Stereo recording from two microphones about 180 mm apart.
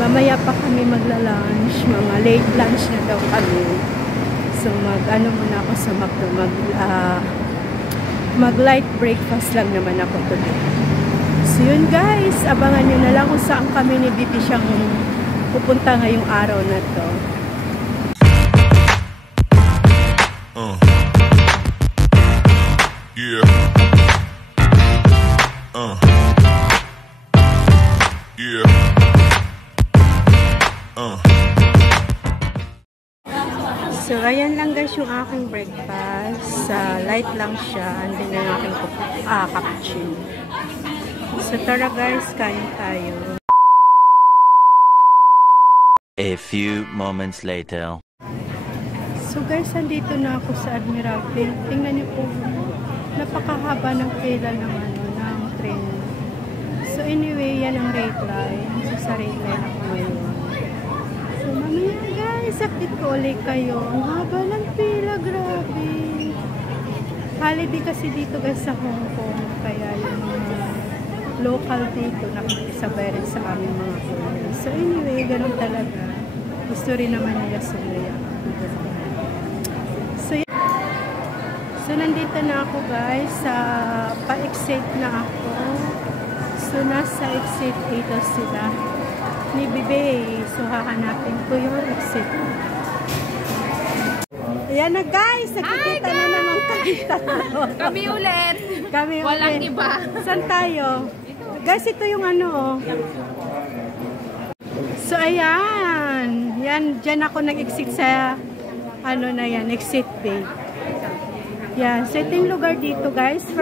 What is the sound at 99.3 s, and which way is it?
A woman's voice, 30° right (ahead or behind).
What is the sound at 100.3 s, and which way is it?
A woman's voice, 10° left (ahead or behind).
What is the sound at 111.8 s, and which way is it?
A woman's voice, 5° left (ahead or behind).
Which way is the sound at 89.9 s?
Centre (ahead or behind).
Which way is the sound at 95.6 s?
Centre (ahead or behind).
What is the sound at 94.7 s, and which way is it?
A woman's voice, 10° left (ahead or behind).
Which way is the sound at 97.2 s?
10° right (ahead or behind).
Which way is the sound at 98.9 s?
10° left (ahead or behind).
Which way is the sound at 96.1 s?
Centre (ahead or behind).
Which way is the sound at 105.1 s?
5° left (ahead or behind).